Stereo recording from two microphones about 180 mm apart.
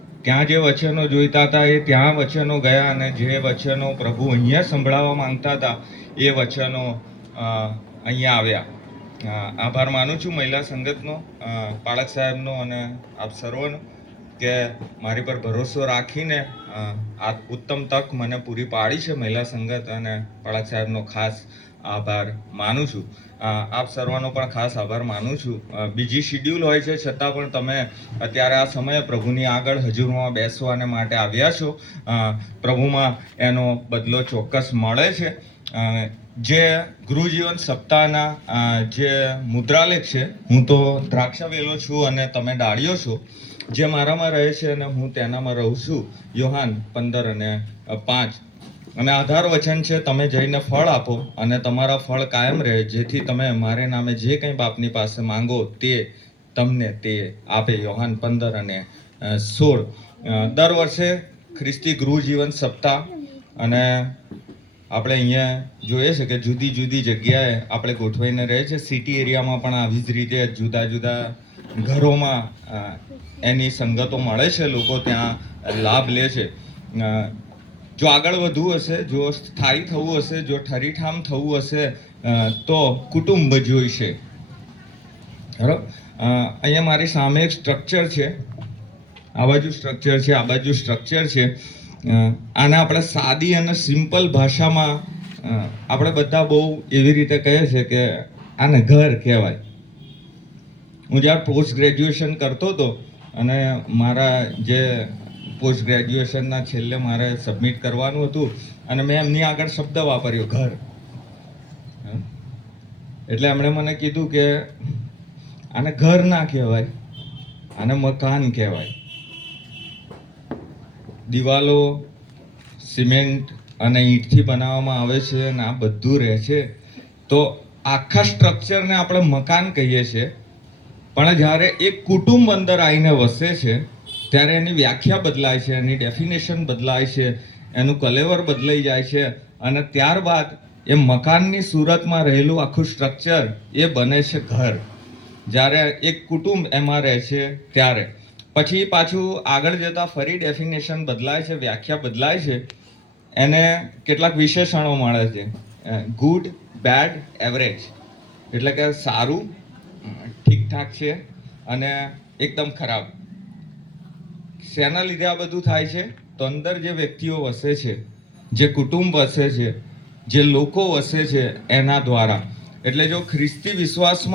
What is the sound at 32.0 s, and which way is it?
Speech, 35° left (ahead or behind).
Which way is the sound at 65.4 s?
30° left (ahead or behind).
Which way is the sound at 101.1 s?
35° left (ahead or behind).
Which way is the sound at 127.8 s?
30° left (ahead or behind).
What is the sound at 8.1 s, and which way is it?
Speech, 35° left (ahead or behind).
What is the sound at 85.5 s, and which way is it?
Speech, 35° left (ahead or behind).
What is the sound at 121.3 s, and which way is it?
Speech, 30° left (ahead or behind).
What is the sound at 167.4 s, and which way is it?
A man's voice, 35° left (ahead or behind).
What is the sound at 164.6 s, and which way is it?
Speech, 30° left (ahead or behind).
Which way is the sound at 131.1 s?
35° left (ahead or behind).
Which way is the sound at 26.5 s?
40° left (ahead or behind).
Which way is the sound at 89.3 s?
35° left (ahead or behind).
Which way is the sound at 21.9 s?
40° left (ahead or behind).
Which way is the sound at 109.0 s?
35° left (ahead or behind).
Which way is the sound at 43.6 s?
35° left (ahead or behind).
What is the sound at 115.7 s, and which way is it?
Speech, 35° left (ahead or behind).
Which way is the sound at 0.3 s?
35° left (ahead or behind).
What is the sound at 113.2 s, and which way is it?
Speech, 35° left (ahead or behind).